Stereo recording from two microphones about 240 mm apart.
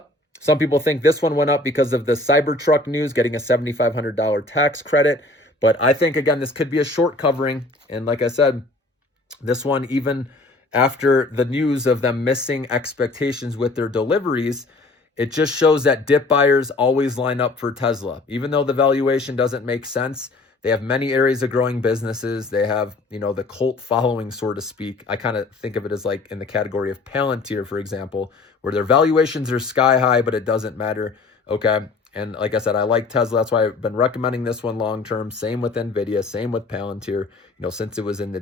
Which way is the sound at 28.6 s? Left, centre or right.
Centre.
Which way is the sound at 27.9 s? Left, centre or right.
Left.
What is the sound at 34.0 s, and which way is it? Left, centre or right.
Speech, centre.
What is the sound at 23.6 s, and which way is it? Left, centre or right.
Speech, left.